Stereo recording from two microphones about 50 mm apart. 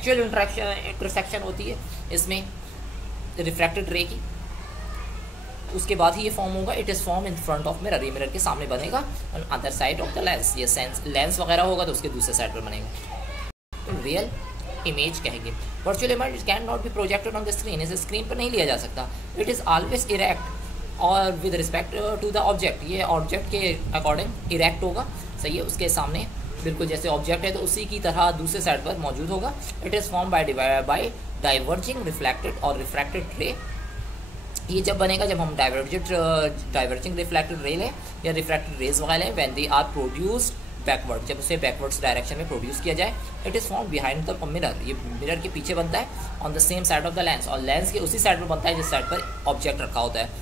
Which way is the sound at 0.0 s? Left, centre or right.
Centre.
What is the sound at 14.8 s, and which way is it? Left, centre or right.
A woman's voice, centre.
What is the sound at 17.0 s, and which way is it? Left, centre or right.
A man's voice, centre.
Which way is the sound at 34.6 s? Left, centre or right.
Centre.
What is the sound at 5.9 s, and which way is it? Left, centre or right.
A woman's voice, centre.